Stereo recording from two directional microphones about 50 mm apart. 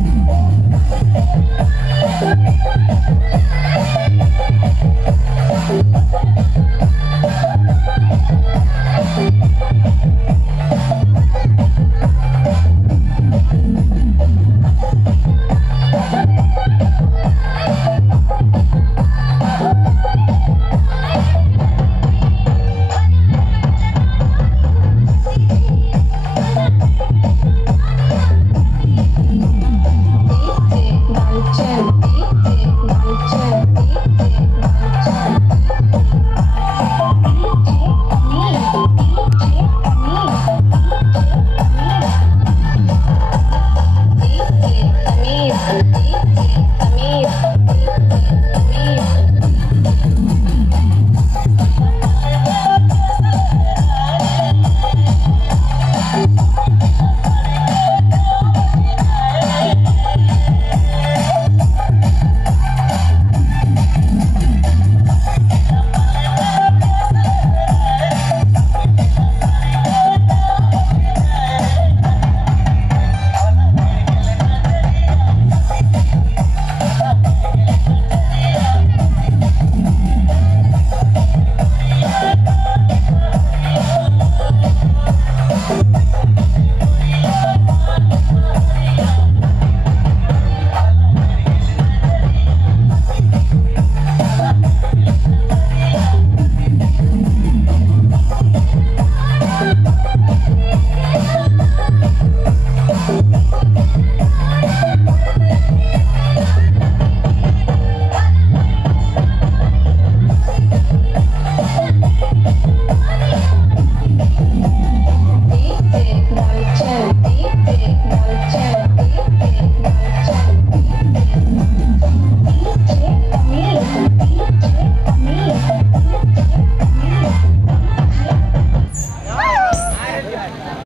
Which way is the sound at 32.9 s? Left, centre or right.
Centre.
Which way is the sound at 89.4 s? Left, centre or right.
Right.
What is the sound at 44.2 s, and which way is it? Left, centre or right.
Music, left.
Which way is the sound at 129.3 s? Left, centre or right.
Centre.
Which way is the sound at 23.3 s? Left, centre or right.
Centre.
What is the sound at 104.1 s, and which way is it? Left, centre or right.
Music, right.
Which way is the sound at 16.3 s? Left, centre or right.
Centre.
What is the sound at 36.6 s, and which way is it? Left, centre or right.
Music, left.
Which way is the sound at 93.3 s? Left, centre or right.
Right.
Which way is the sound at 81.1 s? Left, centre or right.
Centre.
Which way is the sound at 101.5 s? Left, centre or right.
Right.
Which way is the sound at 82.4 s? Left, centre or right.
Centre.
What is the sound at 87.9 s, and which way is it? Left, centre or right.
Music, right.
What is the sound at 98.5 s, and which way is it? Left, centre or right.
Music, right.